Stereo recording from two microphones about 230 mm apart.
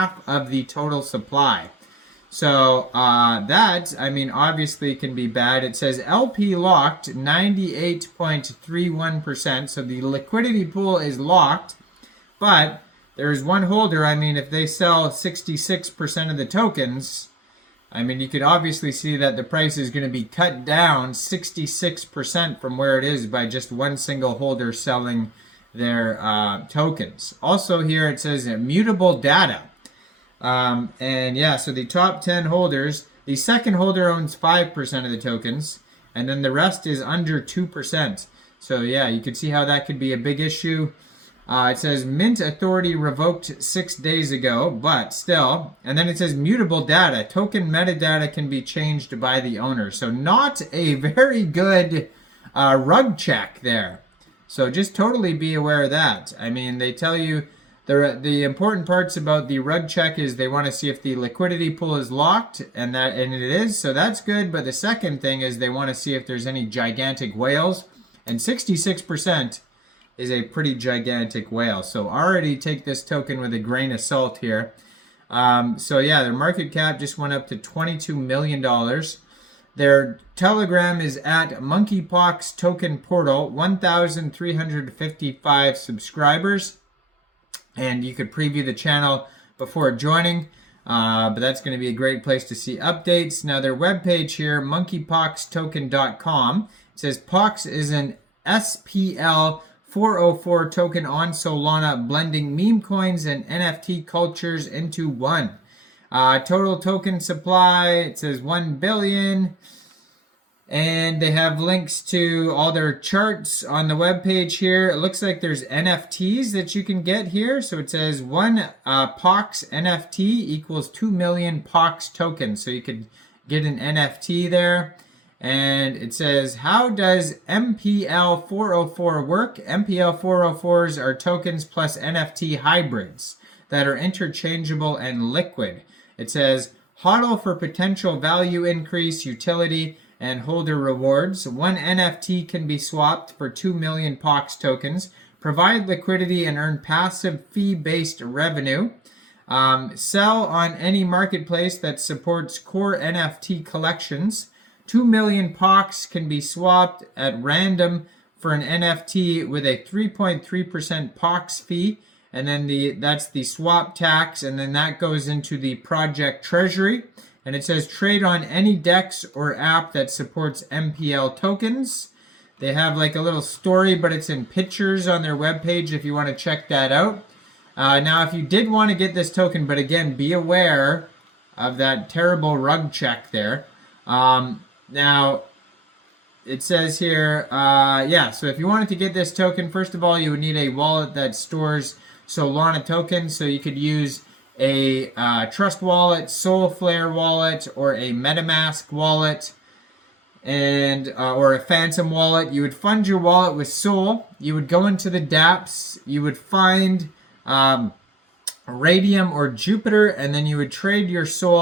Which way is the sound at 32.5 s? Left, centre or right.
Centre.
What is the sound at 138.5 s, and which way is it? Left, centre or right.
Speech, centre.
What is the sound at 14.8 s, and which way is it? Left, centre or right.
Speech, centre.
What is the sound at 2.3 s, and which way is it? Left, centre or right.
Speech, centre.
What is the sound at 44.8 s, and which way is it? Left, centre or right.
Speech, centre.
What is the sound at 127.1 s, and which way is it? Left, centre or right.
Speech, centre.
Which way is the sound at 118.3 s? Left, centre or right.
Centre.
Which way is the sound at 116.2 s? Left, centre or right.
Centre.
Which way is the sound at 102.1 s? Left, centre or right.
Centre.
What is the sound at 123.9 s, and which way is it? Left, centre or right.
Speech, centre.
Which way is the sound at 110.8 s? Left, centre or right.
Centre.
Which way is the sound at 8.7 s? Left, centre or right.
Centre.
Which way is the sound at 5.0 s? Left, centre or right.
Centre.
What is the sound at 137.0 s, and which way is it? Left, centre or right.
Speech, centre.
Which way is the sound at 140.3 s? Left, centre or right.
Centre.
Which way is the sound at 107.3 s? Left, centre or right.
Centre.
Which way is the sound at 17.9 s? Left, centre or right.
Centre.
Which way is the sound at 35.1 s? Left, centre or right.
Centre.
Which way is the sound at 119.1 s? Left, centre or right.
Centre.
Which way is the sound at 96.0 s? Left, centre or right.
Centre.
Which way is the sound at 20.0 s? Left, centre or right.
Centre.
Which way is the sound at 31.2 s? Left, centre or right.
Centre.